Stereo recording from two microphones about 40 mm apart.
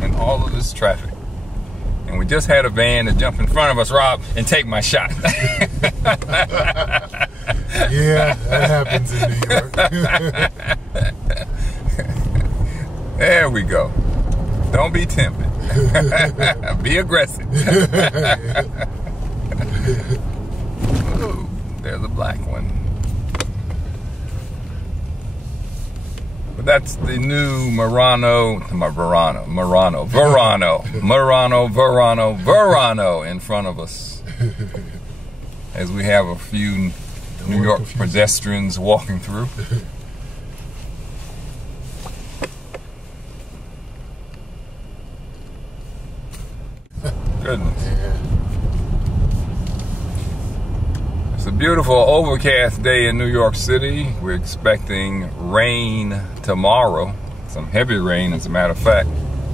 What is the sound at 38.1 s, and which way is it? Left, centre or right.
Speech, centre.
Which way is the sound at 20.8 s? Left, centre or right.
Centre.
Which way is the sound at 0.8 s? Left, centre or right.
Left.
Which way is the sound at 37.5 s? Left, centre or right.
Centre.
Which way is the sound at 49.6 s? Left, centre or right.
Right.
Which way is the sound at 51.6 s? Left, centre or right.
Centre.